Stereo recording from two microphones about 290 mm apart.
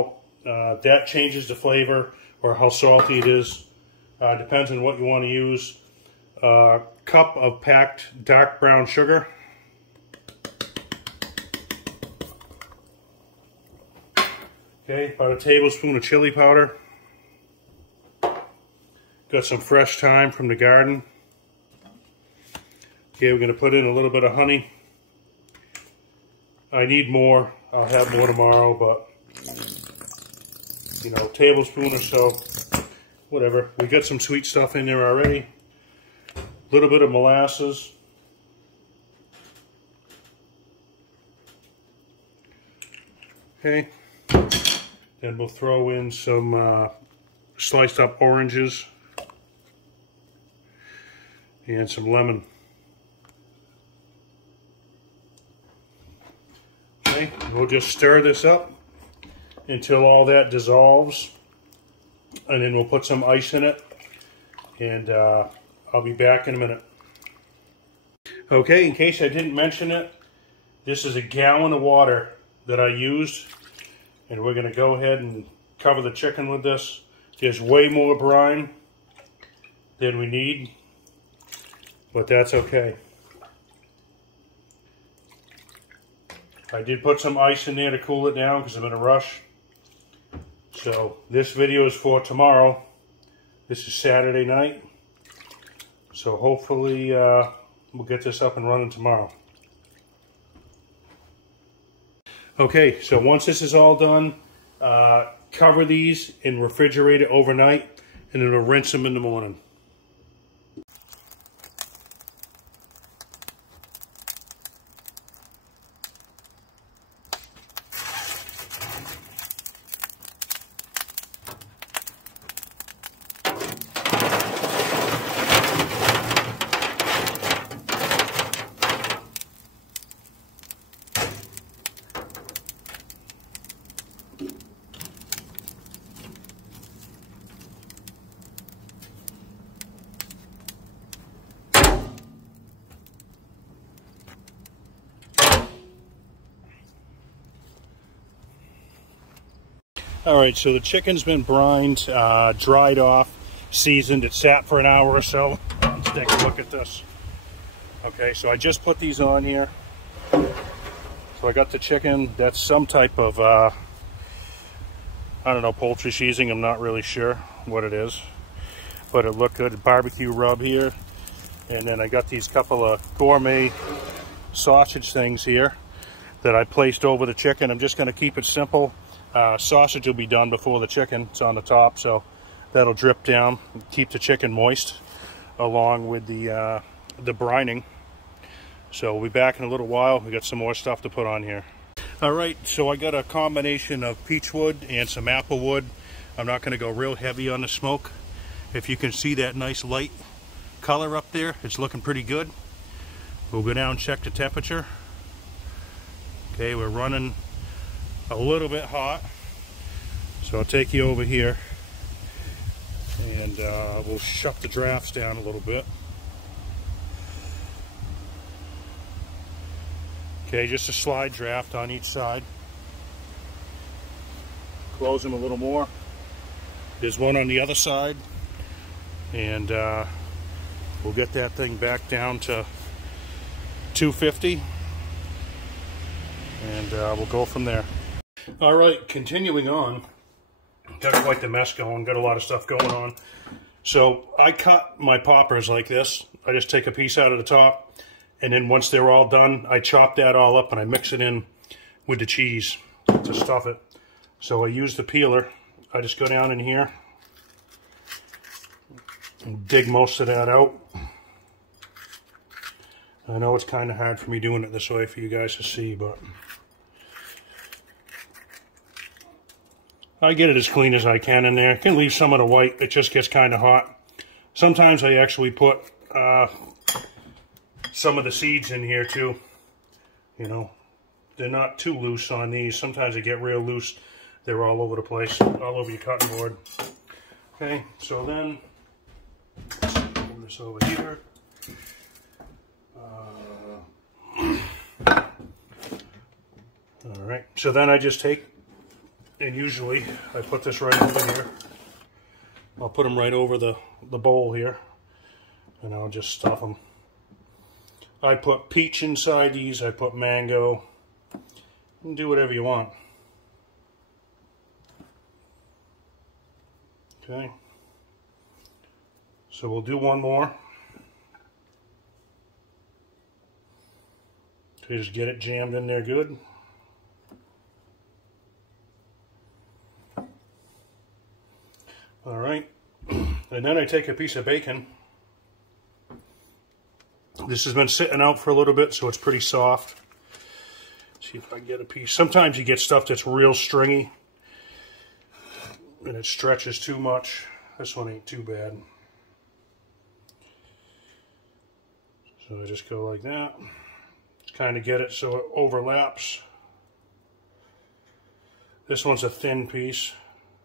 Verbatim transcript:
uh, that changes the flavor or how salty it is. Uh, depends on what you want to use. A uh, cup of packed dark brown sugar. Okay, about a tablespoon of chili powder. Got some fresh thyme from the garden. Okay, we're going to put in a little bit of honey. I need more. I'll have more tomorrow, but, you know, a tablespoon or so. Whatever. We got some sweet stuff in there already. A little bit of molasses. Okay. Then we'll throw in some uh, sliced up oranges and some lemon. Okay, we'll just stir this up until all that dissolves, and then we'll put some ice in it, and uh, I'll be back in a minute. Okay, in case I didn't mention it, this is a gallon of water that I used, and we're going to go ahead and cover the chicken with this. There's way more brine than we need, but that's okay. I did put some ice in there to cool it down because I'm in a rush. So this video is for tomorrow. This is Saturday night. So hopefully uh, we'll get this up and running tomorrow. Okay, so once this is all done, uh, cover these and refrigerate it overnight, and then we'll rinse them in the morning. Alright, so the chicken's been brined, uh, dried off, seasoned. It sat for an hour or so. Let's take a look at this. Okay, so I just put these on here. So I got the chicken. That's some type of, uh, I don't know, poultry seasoning. I'm not really sure what it is. But it looked good. Barbecue rub here. And then I got these couple of gourmet sausage things here that I placed over the chicken. I'm just going to keep it simple. Uh, sausage will be done before the chicken. It's on the top, so that'll drip down and keep the chicken moist along with the uh, the brining. So we'll be back in a little while. We got some more stuff to put on here. All right, so I got a combination of peach wood and some apple wood. I'm not going to go real heavy on the smoke. If you can see that nice light color up there, it's looking pretty good. We'll go down and check the temperature. Okay, we're running a little bit hot. So I'll take you over here and uh, we'll shut the drafts down a little bit. Okay, just a slide draft on each side. Close them a little more. There's one on the other side. And uh, we'll get that thing back down to two fifty. And uh, we'll go from there. All right, continuing on. Got quite the mess going. Got a lot of stuff going on. So I cut my poppers like this. I just take a piece out of the top. And then once they're all done, I chop that all up and I mix it in with the cheese to stuff it. So I use the peeler. I just go down in here and dig most of that out. I know it's kind of hard for me doing it this way for you guys to see, but I get it as clean as I can in there. I can leave some of the white. It just gets kind of hot. Sometimes I actually put uh, some of the seeds in here too. You know, they're not too loose on these. Sometimes they get real loose. They're all over the place, all over your cutting board. Okay, so then move this over here. Uh, all right, so then I just take, and usually I put this right over here. I'll put them right over the, the bowl here, and I'll just stuff them. I put peach inside these, I put mango. You can do whatever you want. Okay. So we'll do one more. Okay, just get it jammed in there good. All right. And then I take a piece of bacon. This has been sitting out for a little bit, so it's pretty soft. Let's see if I can get a piece. Sometimes you get stuff that's real stringy, and it stretches too much. This one ain't too bad. So I just go like that. Just kind of get it so it overlaps. This one's a thin piece.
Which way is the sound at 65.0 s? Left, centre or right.
Left.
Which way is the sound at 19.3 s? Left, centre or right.
Left.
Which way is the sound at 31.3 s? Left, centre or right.
Left.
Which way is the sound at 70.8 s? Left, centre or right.
Left.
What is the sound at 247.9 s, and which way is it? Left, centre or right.
Speech, right.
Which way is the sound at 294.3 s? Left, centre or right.
Right.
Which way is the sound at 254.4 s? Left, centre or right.
Centre.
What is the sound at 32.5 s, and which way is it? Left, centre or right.
Keys jangling, centre.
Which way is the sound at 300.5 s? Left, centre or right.
Centre.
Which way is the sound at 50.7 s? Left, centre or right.
Left.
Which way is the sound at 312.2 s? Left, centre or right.
Centre.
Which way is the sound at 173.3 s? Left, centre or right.
Centre.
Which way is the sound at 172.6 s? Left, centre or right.
Right.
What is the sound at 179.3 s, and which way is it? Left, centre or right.
Speech, right.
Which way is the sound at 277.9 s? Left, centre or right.
Centre.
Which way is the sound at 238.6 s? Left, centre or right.
Right.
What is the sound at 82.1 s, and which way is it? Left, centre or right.
Speech, left.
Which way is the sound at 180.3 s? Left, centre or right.
Right.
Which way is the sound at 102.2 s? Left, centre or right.
Left.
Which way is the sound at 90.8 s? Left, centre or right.
Left.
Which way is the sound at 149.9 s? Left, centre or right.
Centre.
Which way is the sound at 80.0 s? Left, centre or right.
Left.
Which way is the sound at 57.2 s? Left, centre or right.
Left.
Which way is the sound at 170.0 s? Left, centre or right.
Centre.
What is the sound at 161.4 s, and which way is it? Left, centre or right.
Speech, right.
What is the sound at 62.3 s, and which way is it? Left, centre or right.
Speech, left.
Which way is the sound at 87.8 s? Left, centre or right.
Left.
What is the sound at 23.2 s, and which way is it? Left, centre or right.
Speech, left.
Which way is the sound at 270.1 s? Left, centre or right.
Right.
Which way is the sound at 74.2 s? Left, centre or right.
Left.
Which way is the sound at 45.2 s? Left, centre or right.
Left.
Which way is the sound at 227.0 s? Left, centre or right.
Right.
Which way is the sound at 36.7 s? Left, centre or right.
Left.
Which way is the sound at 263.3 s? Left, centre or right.
Centre.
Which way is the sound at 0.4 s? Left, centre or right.
Left.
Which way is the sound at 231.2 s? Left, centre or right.
Centre.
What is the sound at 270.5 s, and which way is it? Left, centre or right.
Speech, right.